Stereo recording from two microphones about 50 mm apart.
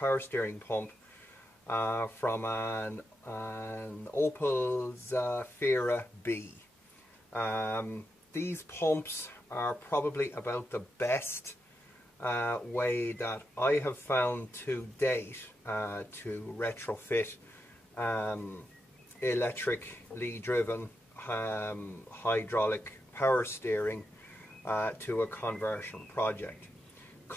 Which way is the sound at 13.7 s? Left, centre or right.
Left.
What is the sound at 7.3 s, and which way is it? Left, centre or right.
Speech, left.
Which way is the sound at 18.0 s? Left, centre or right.
Left.